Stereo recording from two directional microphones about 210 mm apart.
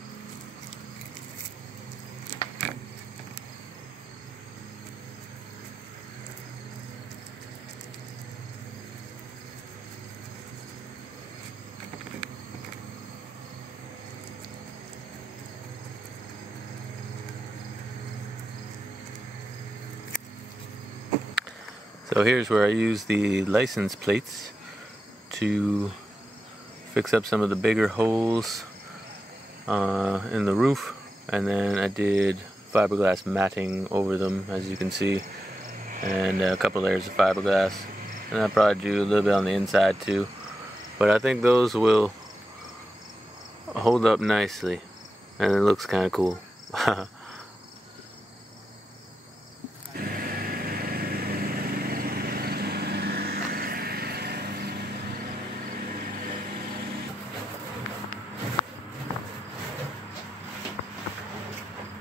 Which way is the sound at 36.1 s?
5° right (ahead or behind).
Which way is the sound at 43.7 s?
Centre (ahead or behind).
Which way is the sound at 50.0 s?
45° right (ahead or behind).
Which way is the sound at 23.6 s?
Centre (ahead or behind).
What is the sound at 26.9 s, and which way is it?
Cricket, centre (ahead or behind).